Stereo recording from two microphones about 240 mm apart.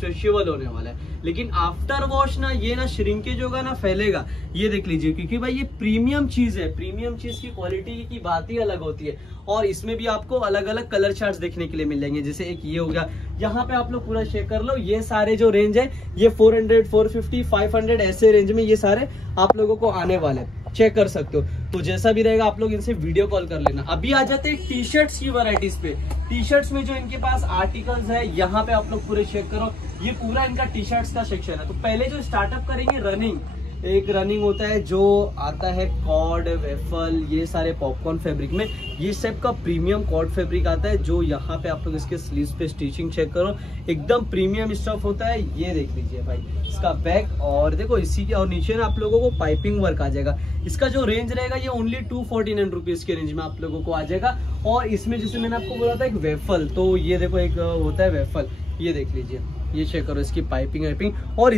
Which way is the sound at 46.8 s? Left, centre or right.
Centre.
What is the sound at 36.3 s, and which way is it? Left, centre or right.
Speech, centre.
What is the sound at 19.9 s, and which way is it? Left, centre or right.
A man's voice, centre.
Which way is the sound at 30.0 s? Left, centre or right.
Right.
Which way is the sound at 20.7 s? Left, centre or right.
Centre.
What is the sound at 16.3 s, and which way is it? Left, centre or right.
A woman's voice, centre.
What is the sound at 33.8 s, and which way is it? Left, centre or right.
Speech, centre.